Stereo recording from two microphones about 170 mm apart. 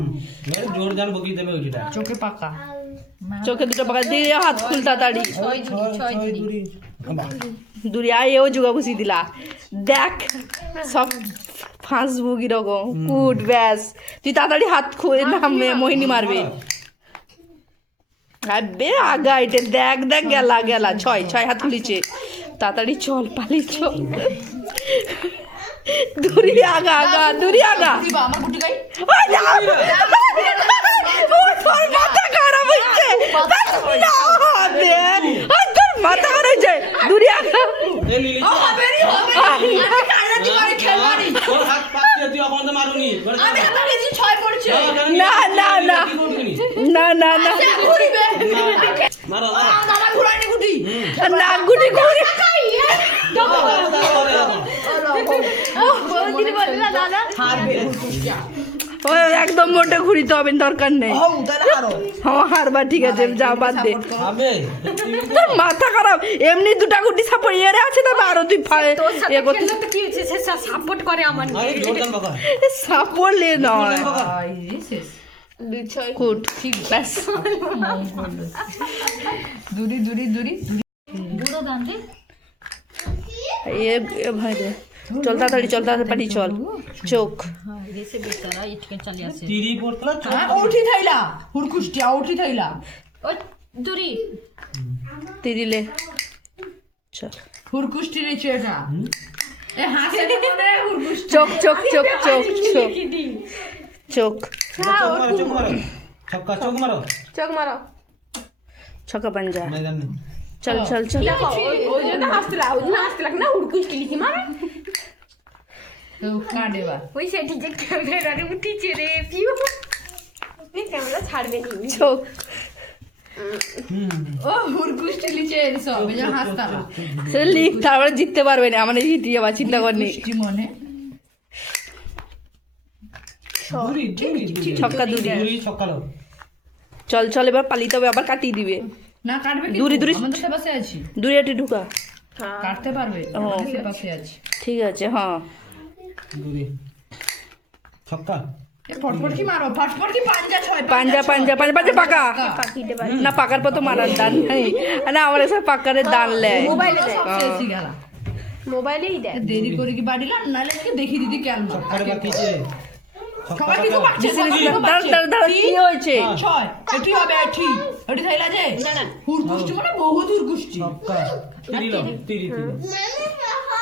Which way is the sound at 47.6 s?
55° right (ahead or behind).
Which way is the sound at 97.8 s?
45° right (ahead or behind).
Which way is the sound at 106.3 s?
45° right (ahead or behind).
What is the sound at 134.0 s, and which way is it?
A woman's voice, 55° right (ahead or behind).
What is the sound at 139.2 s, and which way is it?
A woman's voice, 65° right (ahead or behind).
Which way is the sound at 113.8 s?
25° right (ahead or behind).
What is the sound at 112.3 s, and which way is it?
A woman's voice, 15° right (ahead or behind).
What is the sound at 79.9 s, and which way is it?
Speech, 25° right (ahead or behind).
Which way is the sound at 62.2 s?
15° left (ahead or behind).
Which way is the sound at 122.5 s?
15° left (ahead or behind).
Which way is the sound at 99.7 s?
60° right (ahead or behind).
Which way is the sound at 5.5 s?
30° right (ahead or behind).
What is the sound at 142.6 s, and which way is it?
A woman's voice, 55° right (ahead or behind).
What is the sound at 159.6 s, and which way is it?
A woman's voice, 45° right (ahead or behind).